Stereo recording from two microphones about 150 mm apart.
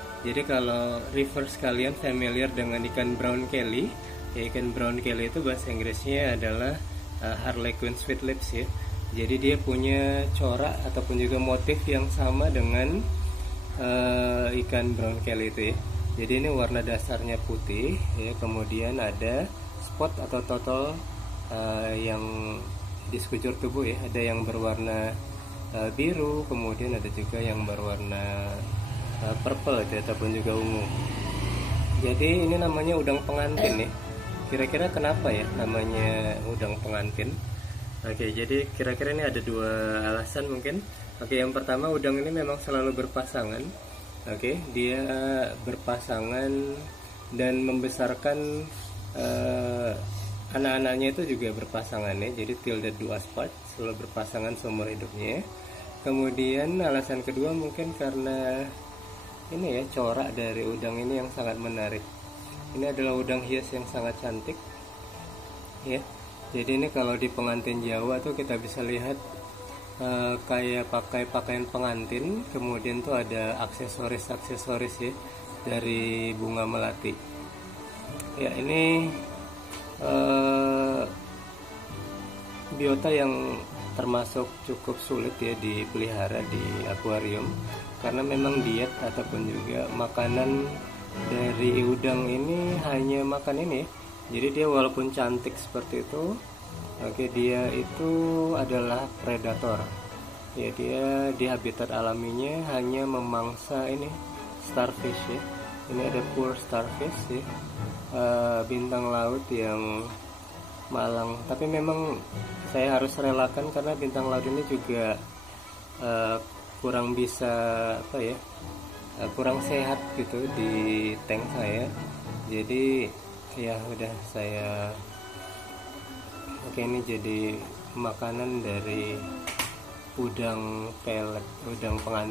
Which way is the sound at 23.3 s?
15° left (ahead or behind).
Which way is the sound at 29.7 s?
15° left (ahead or behind).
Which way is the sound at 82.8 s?
10° left (ahead or behind).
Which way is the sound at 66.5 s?
10° left (ahead or behind).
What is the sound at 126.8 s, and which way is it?
Speech, 10° left (ahead or behind).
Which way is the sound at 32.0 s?
15° left (ahead or behind).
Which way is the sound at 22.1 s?
15° left (ahead or behind).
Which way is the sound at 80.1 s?
10° left (ahead or behind).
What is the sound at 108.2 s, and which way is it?
Mantra, 20° right (ahead or behind).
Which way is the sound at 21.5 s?
20° left (ahead or behind).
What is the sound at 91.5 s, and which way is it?
Speech, 10° left (ahead or behind).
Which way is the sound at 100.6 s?
10° left (ahead or behind).